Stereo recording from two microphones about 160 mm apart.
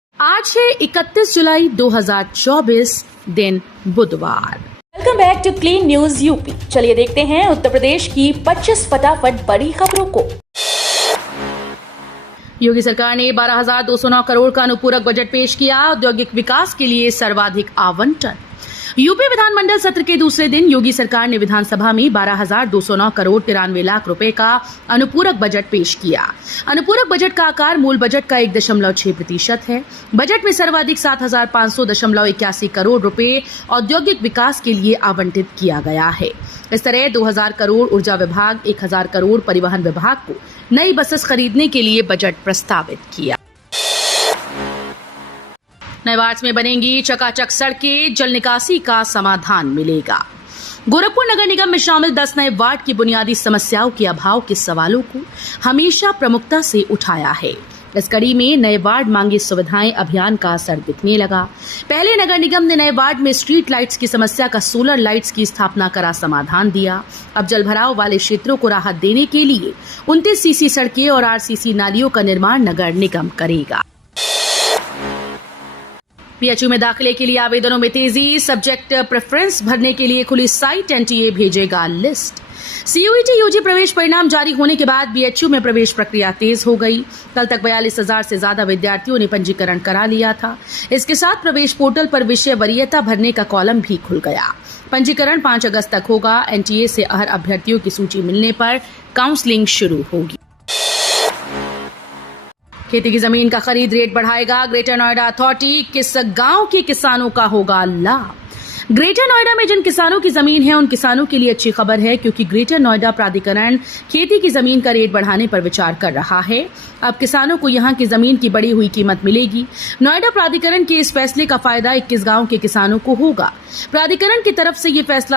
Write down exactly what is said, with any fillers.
आज है इकतीस जुलाई दो हज़ार चौबीस, दिन बुधवार। Welcome back to clean news UP. चलिए देखते हैं उत्तर प्रदेश की पच्चीस फटाफट बड़ी खबरों को। योगी सरकार ने बारह हज़ार दो सौ नौ करोड़ का अनुपूरक बजट पेश किया। औद्योगिक विकास के लिए सर्वाधिक आवंटन। यूपी विधानमंडल सत्र के दूसरे दिन योगी सरकार ने विधानसभा में बारह हज़ार दो सौ नौ करोड़ तिरानवे लाख रुपए का अनुपूरक बजट पेश किया। अनुपूरक बजट का आकार मूल बजट का एक दशमलव छह प्रतिशत है। बजट में सर्वाधिक सात हजार पाँच सौ दशमलव इक्यासी करोड़ रुपए औद्योगिक विकास के लिए आवंटित किया गया है। इस तरह दो हजार करोड़ ऊर्जा विभाग, एक हजार करोड़ परिवहन विभाग को नई बसेस खरीदने के लिए बजट प्रस्तावित किया। नवार्स में बनेंगी चकाचक सड़कें, जल निकासी का समाधान मिलेगा। गोरखपुर नगर निगम में शामिल दस नए वार्ड की बुनियादी समस्याओं के अभाव के सवालों को हमेशा प्रमुखता से उठाया है। इस कड़ी में नए वार्ड मांगी सुविधाएं अभियान का असर दिखने लगा। पहले नगर निगम ने नए वार्ड में स्ट्रीट लाइट्स की समस्या का सोलर लाइट्स की स्थापना करा समाधान दिया। अब जलभराव वाले क्षेत्रों को राहत देने के लिए उनतीस सीसी सड़कें और आरसीसी नालियों का निर्माण नगर निगम करेगा। पीएचयू में दाखिले के लिए आवेदनों में तेजी। सब्जेक्ट प्रेफरेंस भरने के लिए खुली साइट, एनटीए भेजेगा लिस्ट। सीयूईटी यूजी प्रवेश परिणाम जारी होने के बाद बीएचयू में प्रवेश प्रक्रिया तेज हो गई। कल तक बयालीस हजार से ज्यादा विद्यार्थियों ने पंजीकरण करा लिया था। इसके साथ प्रवेश पोर्टल पर विषय वरीयता भरने का कॉलम भी खुल गया। पंजीकरण पांच अगस्त तक होगा। एनटीए से हर अभ्यर्थियों की सूची मिलने पर काउंसलिंग शुरू होगी। खेती की जमीन का खरीद रेट बढ़ाएगा ग्रेटर नोएडा अथॉरिटी। किस गांव के किसानों का होगा लाभ? ग्रेटर नोएडा में जिन किसानों की जमीन है उन किसानों के लिए अच्छी खबर है, क्योंकि ग्रेटर नोएडा प्राधिकरण खेती की जमीन का रेट बढ़ाने पर विचार कर रहा है। अब किसानों को यहां की जमीन की बढ़ी हुई कीमत मिलेगी। नोएडा प्राधिकरण के इस फैसले का फायदा इक्कीस गांव के किसानों को होगा। प्राधिकरण की तरफ से ये फैसला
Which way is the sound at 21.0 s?
15° left (ahead or behind).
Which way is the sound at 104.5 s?
20° left (ahead or behind).